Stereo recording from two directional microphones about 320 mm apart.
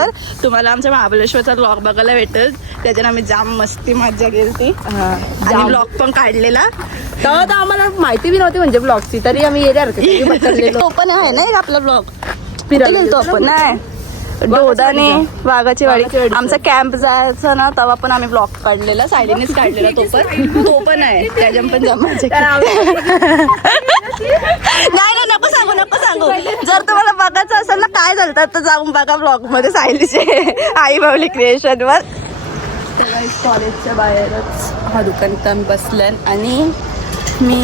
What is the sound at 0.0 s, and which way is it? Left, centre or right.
Speech, centre.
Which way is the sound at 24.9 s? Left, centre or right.
Centre.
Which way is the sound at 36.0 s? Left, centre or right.
Right.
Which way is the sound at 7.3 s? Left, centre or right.
Centre.